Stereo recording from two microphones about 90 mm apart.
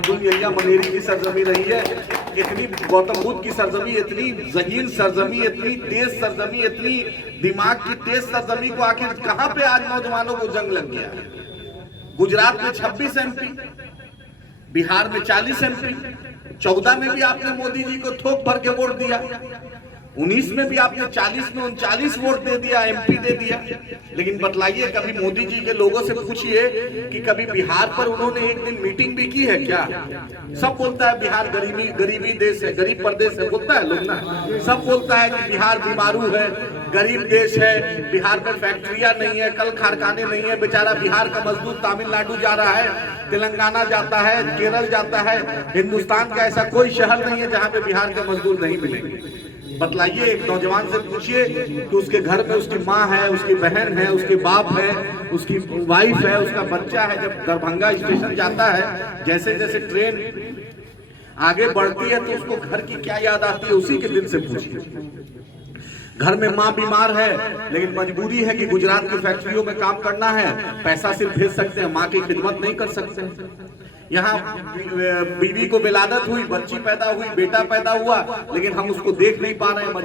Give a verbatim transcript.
Area मनेरी की सरजमी रही है, इतनी गौतम बुद्ध की सरजमी, इतनी जहीन सरजमी, इतनी तेज सरजमी, इतनी दिमाग की तेज सरजमी को आखिर कहां पे आज नौजवानों को जंग लग गया है? गुजरात में छब्बीस एमपी, बिहार में चालीस एमपी, चौदह में भी आपने मोदी जी को थोक भर के वोट दिया, उन्नीस में भी आपने चालीस में उनचालीस वोट दे दिया, एमपी दे दिया। लेकिन बतलाइए, कभी मोदी जी के लोगों से पूछिए कि कभी बिहार पर उन्होंने एक दिन मीटिंग भी की है क्या? सब बोलता है बिहार गरीबी गरीबी देश है, गरीब प्रदेश है, बोलता है लोग ना। सब बोलता है कि बिहार बीमारू है, गरीब देश है, बिहार में फैक्ट्रियां नहीं है, कल कारखाने नहीं है। बेचारा बिहार का मजदूर तमिलनाडु जा रहा है, तेलंगाना जाता है, केरल जाता है। हिंदुस्तान का ऐसा कोई शहर नहीं है जहाँ पे बिहार के मजदूर नहीं मिलेंगे। बतलाइए, एक नौजवान से पूछिए कि उसके घर में उसकी माँ है, उसकी बहन है, उसके बाप है, उसकी वाइफ है, उसका बच्चा है। जब दरभंगा स्टेशन जाता है, जैसे जैसे ट्रेन आगे बढ़ती है तो उसको घर की क्या याद आती है, उसी के दिल से पूछिए। घर में माँ बीमार है, लेकिन मजबूरी है कि गुजरात की फैक्ट्रियों में काम करना है, पैसा सिर्फ भेज सकते हैं, माँ की खिदमत नहीं कर सकते। यहाँ बीवी को विलादत हुई, बच्ची पैदा हुई, बेटा पैदा हुआ, लेकिन हम उसको देख नहीं पा रहे हैं।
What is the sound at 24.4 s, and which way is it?
A man's voice, 45° left (ahead or behind).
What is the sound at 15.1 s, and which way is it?
A man's voice, 35° left (ahead or behind).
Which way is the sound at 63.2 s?
25° left (ahead or behind).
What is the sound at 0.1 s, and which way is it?
A man's voice, 30° left (ahead or behind).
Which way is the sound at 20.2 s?
30° left (ahead or behind).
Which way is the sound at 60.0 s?
35° left (ahead or behind).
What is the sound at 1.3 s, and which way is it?
A man's voice, 40° left (ahead or behind).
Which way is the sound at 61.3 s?
25° left (ahead or behind).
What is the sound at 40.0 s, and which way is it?
A man's voice, 25° left (ahead or behind).